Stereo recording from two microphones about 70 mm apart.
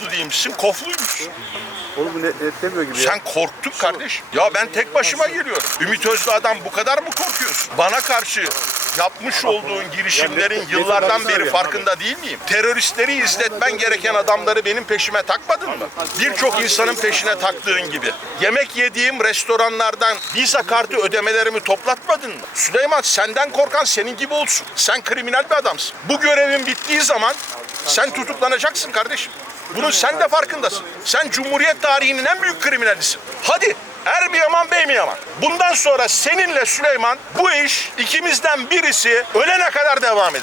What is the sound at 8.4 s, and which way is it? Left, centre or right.
Rub, right.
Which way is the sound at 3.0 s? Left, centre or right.
Centre.